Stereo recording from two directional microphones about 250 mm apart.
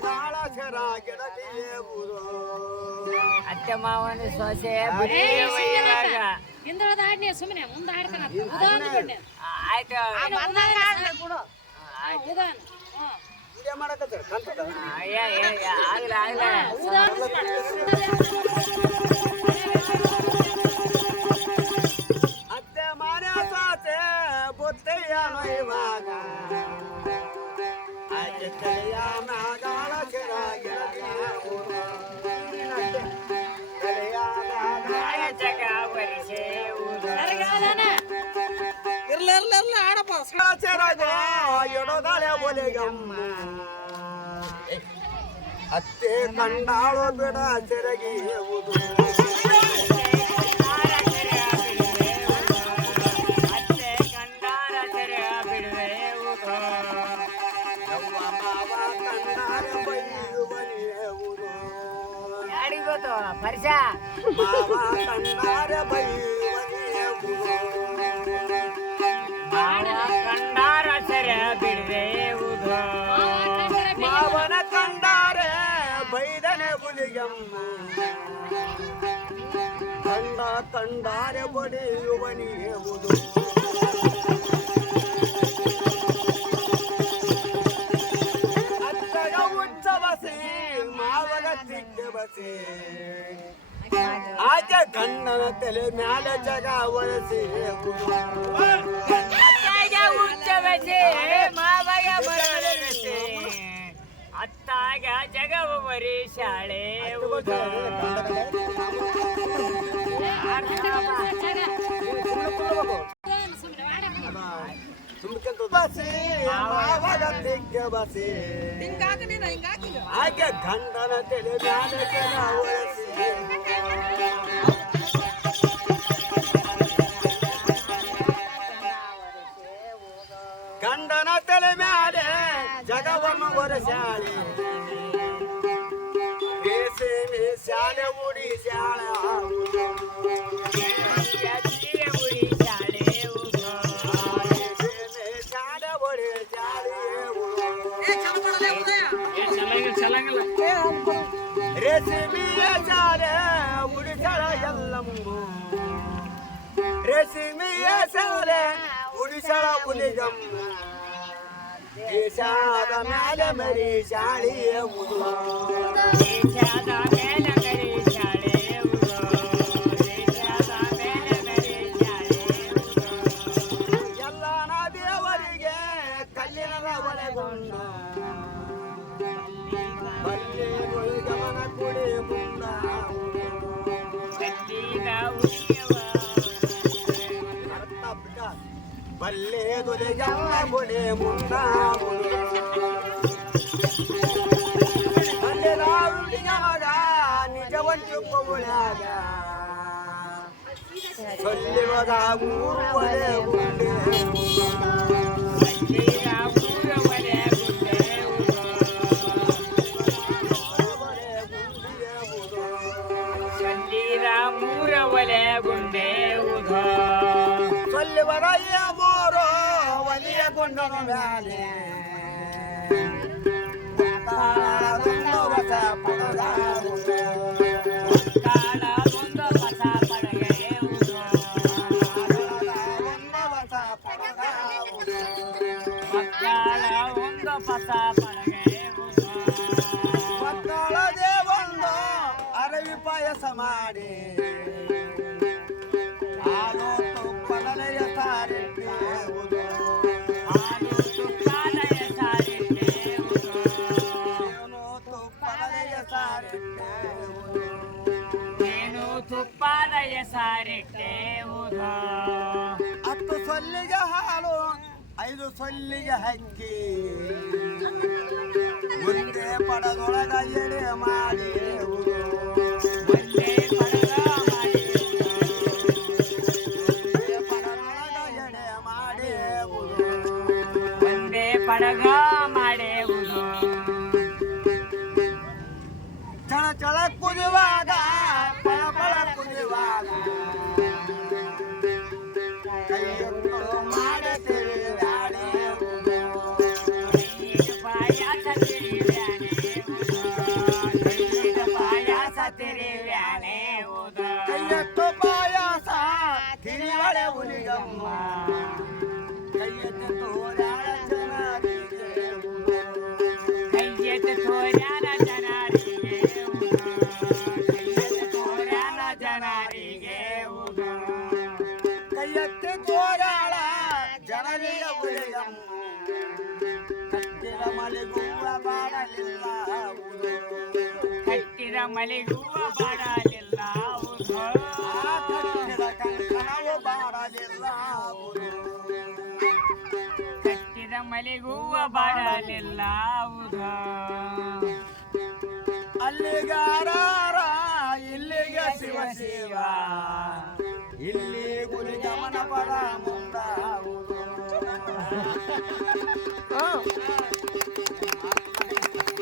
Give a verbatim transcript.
ಕಾಳಸರ ಗೆಳತಿಯೇ ಊರು ಅತ್ತೆ ಮಾವನ ಸೊಸೆ ಹಿಂದೊಳದ ಆಡ್ನಿ ಸುಮ್ಮನೆ ಮುಂದೆ ಹಾಡ್ತಾನ ಆಯ್ತು ವಿಡಿಯೋ ಮಾಡಕತ್ತಾರೆ ಕಾಣ್ತದ ಆಗಲ್ಲ ಆಗಲ್ಲ ಅತ್ತೆ ಮಾನ ಸೊಸೆ ಬುತ್ತಯ್ಯ ಮೈವಾಗ ಅಜ್ಜಯ್ಯ ನಾಗಾಳ ಕೆರ ಗೆಳತಿಯ ಊರು ಅತ್ತೆ ಕಂಡಾಳು ಬಿಡ ಸೆರಗಿಯುವುದು ಅತ್ತೆ ಕಂಡಾರ ಸೆರ ಬಿಡುವುದು ನಮ್ಮ ಮಾವ ಕಂಡಾರ ಬೈಯುವನಿಯುವುದು ಯಾರಿಗೊತ್ತು ಪರಿಚ ಮಾವ ಕಂಡಾರ ಬೈಯುವನಿಯುವುದು ಕಂಡಾರ ಸೆರೆ ಬಿಡುವುದು ಮಾವನ ಕಂಡಾರೆ ಬೈದನೆ ಬುಲಿಗಮ್ಮ ಕಂಡ ಕಂಡಾರೆ ಬಡಿಯುವನಿಯುವುದು ಅತ್ತಗ ಉಚ್ಚವಸಿ ಮಾವನ ತಿಕ್ಕೆ ಬಸಿ ಆಚೆ ಕಣ್ಣನ ತಲೆ ಮ್ಯಾಲೆ ಜಗ ಒರೆಸಿ ಮಾವಗ ಬರಸಿ ಅತ್ತಾಗ ಜಗವ ಬರೀ ಶಾಳೆ ಮಾವಗ ತಿಕ್ಕ ಬಸಿ ಆಕೆ ಗಂಡನ ತಲೆ ಮ್ಯಾಲೆ ಜಗ ಒರೆಸಿ ಗಂಡನ ತಲೆ ಮ್ಯಾಲೆ ಜಗವನ್ನು ಒರೆಸ್ಯಾಳೆ ಬೇಸೆ ಶಾಲೆ ಉಡಿ ಶಾಲೆ ಉಡಿ ಶಾಲೆ ಶಾಲೆ ಒಡಿ ಶಾಲೆ ರೇಸಿಮಿಯ ಶಾಲೆ ಉಡಿ ಶಾಲೆ ಎಲ್ಲಮ್ಮ ರೇಸಿಮಿಯ ಶಾಲೆ ಉಡಿಸಳ ಹುಲಿಗಮ್ಮ ದೇಶದ ಮೇಲೆ ಮರಿ ಶಾಳಿಯ ಮುದು ದೇಶದ ಮೇಲೆ ಮರಿ ಶಾಳಿಯ ಮುದು ದೇಶದ ಮೇಲೆ ಮರಿ ಶಾಳಿಯ ಮುದು ಎಲ್ಲನ ದೇವರಿಗೆ ಕಲ್ಲಿನ ಒಲೆಗೊಂಡು ಬಲ್ಲಿ ಗಮನ ಕುಡಿ ಮುಂದ పల్లెదులు జల్లబుడే ముందాములు పల్లెరావుడిగా నిజవంటి పొగులాగా చొల్లివగా మూరువలే ఉండే ಮೂರವಲೆ ಗುಂಡೆ ಉಧ ಸೊಲ್ಲಿವರಯ್ಯ ಮೋರೋ ವಲಿಯ ಗುಂಡನ ಮ್ಯಾಲೆ ಹೊಸ ಪಡಗಾರು ಕಾಳದೊಂದ ಹೊಸ ಪಡಗೆ ಉಧ ಹೊಸ ಪಡಗಾರು ಮಕ್ಕಳ ಒಂದು ಹೊಸ ಪಡಗೆ ಉಧ ಮಕ್ಕಳ ದೇವಂದು ಅರವಿ ಪಾಯಸ ಮಾಡಿ ಹಾಲು ತುಪ್ಪದಲೆಯ ಸಾರಿಟ್ಟೇವುದು ಹಾಲು ತುಪ್ಪದಲೆಯ ಸಾರಿಟ್ಟೇವುದು ಏನು ತುಪ್ಪದಲೆಯ ಸಾರಿಟ್ಟೇವುದು ಏನು ತುಪ್ಪದಲೆಯ ಸಾರಿಟ್ಟೇವುದು ಹತ್ತು ಸೊಲ್ಲಿಗೆ ಹಾಲು ಐದು ಸೊಲ್ಲಿಗೆ ಹಕ್ಕಿ ಒಂದೇ ಪಡದೊಳಗ ಎಡೆ ಮಾಡಿ ಒಂದೇ ಪಡದ ಮಾಡಿ ಒಂದೇ ಪಡದೊಳಗ ಎಡೆ ಮಾಡುವುದು ಒಂದೇ ಪಡಗ ಮಾಡುವುದು ಚಳ ಚಳ ಕುದಿವಾಗ ಪಳ ಪಳ ಕುದಿವಾಗ ಕೈಯೊಂದು ಮಾಡುತ್ತೇವೆ ಕೈಯತ್ತು ಪಾಯಸ ತಿರಿವಳೆ ಹುಲಿಗಮ್ಮ ಕೈಯತ್ತು ತೋರಾಳ ಜನರಿಗೆ ಕೈಯತ್ತು ತೋರಾಳ ಜನರಿಗೆ ಕೈಯತ್ತು ತೋರಾಳ ಜನರಿಗೆ ಕೈಯತ್ತು ತೋರಾಳ ಜನರಿಗೆ ಹುಲಿಗಮ್ಮ ಕಟ್ಟಿರ ಮಲಿಗುವ ಬಾಡಲಿಲ್ಲ ಕಟ್ಟಿರ ಮಲಿಗುವ ಬಾಡಲಿಲ್ಲ ಕಟ್ಟಿದ ಕಂಕಣವು ಬಾಡಲಿಲ್ಲ ಕಟ್ಟಿದ ಮಲಿಗುವ ಬಾಡಲಿಲ್ಲ ಅಲ್ಲಿಗಾರ ಇಲ್ಲಿಗೆ ಶಿವ ಶಿವ ಇಲ್ಲಿ ಗುರಿ ಗಮನ ಪರ ಮುಂದಾವುದು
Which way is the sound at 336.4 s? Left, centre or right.
Left.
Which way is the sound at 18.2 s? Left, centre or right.
Centre.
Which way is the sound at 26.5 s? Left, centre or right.
Centre.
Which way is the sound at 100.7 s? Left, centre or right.
Centre.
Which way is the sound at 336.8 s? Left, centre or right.
Centre.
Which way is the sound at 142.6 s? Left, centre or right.
Centre.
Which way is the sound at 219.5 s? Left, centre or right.
Left.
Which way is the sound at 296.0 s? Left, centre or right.
Centre.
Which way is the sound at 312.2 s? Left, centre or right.
Centre.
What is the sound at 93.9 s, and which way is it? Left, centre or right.
Music, centre.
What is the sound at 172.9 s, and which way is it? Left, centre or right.
Music, centre.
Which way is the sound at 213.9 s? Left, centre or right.
Centre.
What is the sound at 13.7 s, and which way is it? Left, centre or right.
Speech, centre.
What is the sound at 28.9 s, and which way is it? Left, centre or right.
Music, centre.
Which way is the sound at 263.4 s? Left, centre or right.
Centre.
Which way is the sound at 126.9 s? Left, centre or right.
Centre.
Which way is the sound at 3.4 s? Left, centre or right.
Centre.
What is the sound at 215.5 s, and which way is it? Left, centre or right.
Music, centre.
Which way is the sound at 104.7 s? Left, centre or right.
Centre.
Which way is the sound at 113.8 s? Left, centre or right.
Left.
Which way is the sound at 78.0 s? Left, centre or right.
Centre.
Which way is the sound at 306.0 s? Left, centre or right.
Left.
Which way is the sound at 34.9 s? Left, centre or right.
Centre.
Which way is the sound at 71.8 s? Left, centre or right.
Centre.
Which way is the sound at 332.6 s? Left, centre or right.
Centre.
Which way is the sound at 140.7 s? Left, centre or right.
Centre.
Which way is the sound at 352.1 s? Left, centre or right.
Left.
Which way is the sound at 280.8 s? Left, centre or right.
Centre.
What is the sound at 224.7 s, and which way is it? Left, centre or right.
Music, left.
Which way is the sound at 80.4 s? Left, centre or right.
Centre.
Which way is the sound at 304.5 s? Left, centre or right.
Centre.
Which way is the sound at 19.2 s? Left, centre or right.
Centre.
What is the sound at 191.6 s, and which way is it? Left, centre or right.
Music, centre.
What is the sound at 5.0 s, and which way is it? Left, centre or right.
Speech, left.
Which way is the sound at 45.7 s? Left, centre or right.
Centre.